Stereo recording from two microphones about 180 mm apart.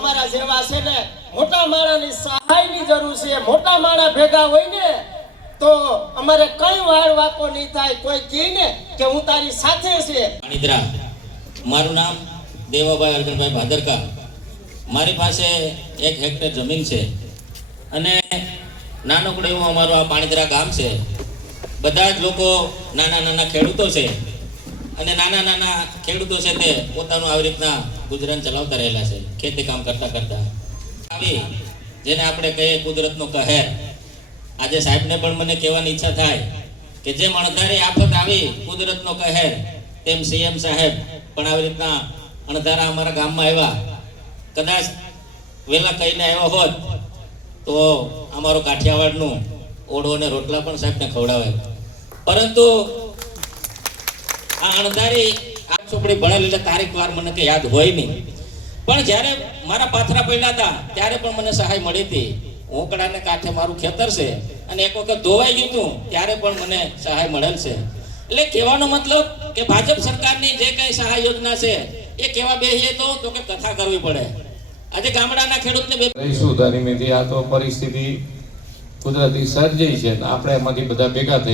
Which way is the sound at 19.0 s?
45° left (ahead or behind).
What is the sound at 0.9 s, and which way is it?
A man's voice, 60° left (ahead or behind).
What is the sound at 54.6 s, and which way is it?
A man's voice, 40° left (ahead or behind).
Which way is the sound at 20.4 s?
40° left (ahead or behind).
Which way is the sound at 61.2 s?
40° left (ahead or behind).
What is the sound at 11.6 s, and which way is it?
A man's voice, 40° left (ahead or behind).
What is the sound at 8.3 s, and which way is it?
A man's voice, 60° left (ahead or behind).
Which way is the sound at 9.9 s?
60° left (ahead or behind).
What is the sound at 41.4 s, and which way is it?
A man's voice, 40° left (ahead or behind).